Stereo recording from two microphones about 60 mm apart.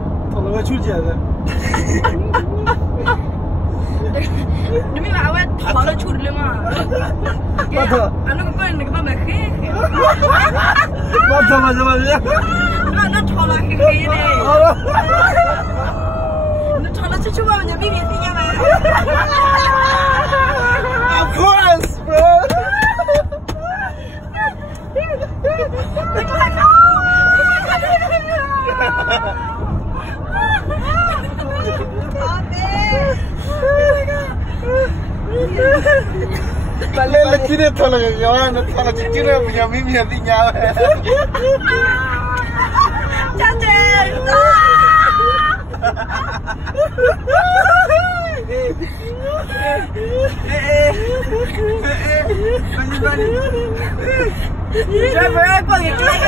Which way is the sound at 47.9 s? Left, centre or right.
Right.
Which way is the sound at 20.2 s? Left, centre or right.
Right.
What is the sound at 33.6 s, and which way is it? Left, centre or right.
Vehicle, right.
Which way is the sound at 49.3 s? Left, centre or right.
Right.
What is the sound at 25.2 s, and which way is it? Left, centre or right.
Vehicle, right.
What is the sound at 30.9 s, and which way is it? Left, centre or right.
Hubbub, right.